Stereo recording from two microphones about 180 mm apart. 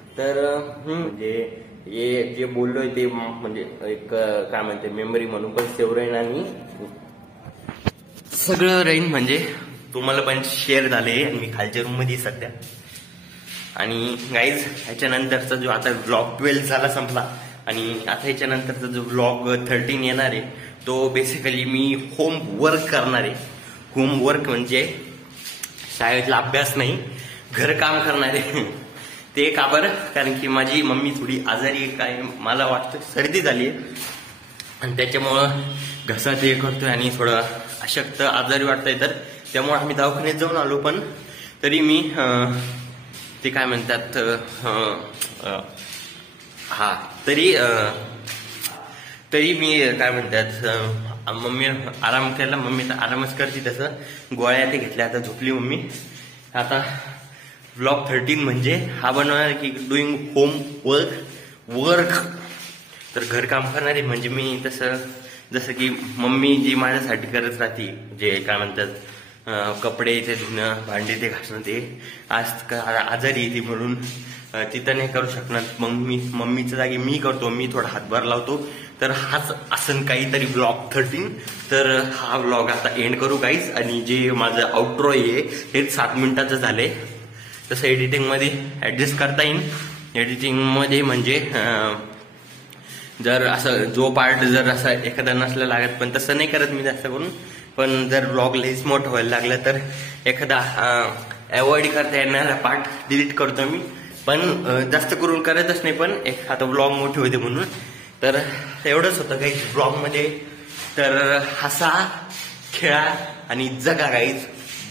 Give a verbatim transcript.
तर म्हणजे हे जे बोललोय ते म्हणजे एक काय म्हणते मेमरी म्हणून पण सेव्ह राहीन आणि सगळं राहीन म्हणजे तुम्हाला पण शेअर झाले. आणि मी खालच्या रूम मध्ये सध्या. आणि गाईज ह्याच्यानंतरचा जो आता व्लॉग ट्वेल्व झाला संपला आणि आता ह्याच्यानंतरचा जो व्लॉग थर्टीन येणार आहे तो बेसिकली मी होमवर्क करणार आहे. होमवर्क म्हणजे शाळेतला अभ्यास नाही, घरकाम करणार आहे. ते का बरं? कारण की माझी मम्मी थोडी आजारी काय मला वाटतं सर्दी झाली आहे आणि त्याच्यामुळं घसा ते करतोय आणि थोडं अशक्त आजारी वाटतंय. तर त्यामुळे आम्ही दवाखान्यात जाऊन आलो. पण तरी मी ते काय म्हणतात हा तरी तरी मी काय म्हणतात मम्मी आराम केला. मम्मी तर आरामच करते तसं गोळ्या ते घेतल्या. आता झोपली मम्मी. आता ब्लॉग थर्टीन म्हणजे हा बनवणार की डुईंग होम वर्क वर्क तर घरकाम करणार आहे. म्हणजे मी तसं जसं की मम्मी जी माझ्यासाठी करत राहते जे काय म्हणतात कपडे ते धुणं भांडे ते घासणं ते आज आजारी येते म्हणून तिथं नाही करू शकणार. मग मी मम्मीच्या जागी मी करतो. मी थोडा हातभार लावतो. तर हाच असं काहीतरी ब्लॉग थर्टीन. तर हा ब्लॉग आता एंड करू गाईज. आणि जे माझं आउट्रो आहे हे सात मिनिटाचं झालंय. तसं एडिटिंगमध्ये ऍडजस्ट करता येईल. एडिटिंगमध्ये म्हणजे जर असं जो पार्ट जर असा एखादा नसला लागत पण तसं नाही करत मी जास्त करून. पण जर ब्लॉग लईच मोठं व्हायला लागलं तर एखादा अवॉइड करता येणारा पार्ट डिलीट करतो मी. पण जास्त करून करतच नाही. पण एक आता ब्लॉग मोठे होते म्हणून. तर एवढंच होतं काही ब्लॉग मध्ये. तर हसा खेळा आणि जगा गाईज.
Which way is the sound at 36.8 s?
Centre (ahead or behind).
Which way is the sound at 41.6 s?
Centre (ahead or behind).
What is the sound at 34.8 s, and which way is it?
A man's voice, 5° right (ahead or behind).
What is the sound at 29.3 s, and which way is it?
A man's voice, centre (ahead or behind).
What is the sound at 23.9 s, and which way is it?
A man's voice, 5° right (ahead or behind).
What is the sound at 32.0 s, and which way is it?
A man's voice, centre (ahead or behind).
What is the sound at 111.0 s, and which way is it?
A man's voice, centre (ahead or behind).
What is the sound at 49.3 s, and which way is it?
A man's voice, centre (ahead or behind).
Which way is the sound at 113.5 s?
Centre (ahead or behind).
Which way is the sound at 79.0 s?
Centre (ahead or behind).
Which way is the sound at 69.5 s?
Centre (ahead or behind).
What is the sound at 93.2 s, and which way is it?
A man's voice, centre (ahead or behind).